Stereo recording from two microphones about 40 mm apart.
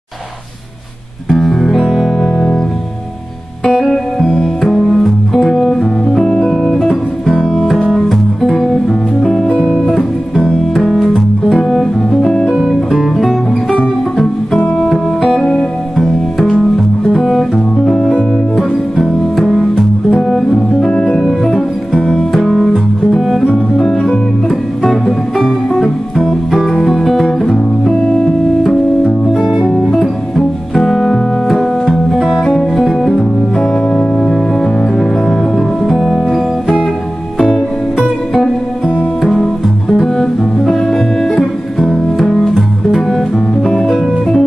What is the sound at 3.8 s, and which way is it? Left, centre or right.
Music, centre.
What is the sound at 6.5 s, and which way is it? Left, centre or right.
Music, centre.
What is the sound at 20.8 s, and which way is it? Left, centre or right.
Music, left.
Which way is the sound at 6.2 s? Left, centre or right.
Left.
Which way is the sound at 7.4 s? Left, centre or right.
Centre.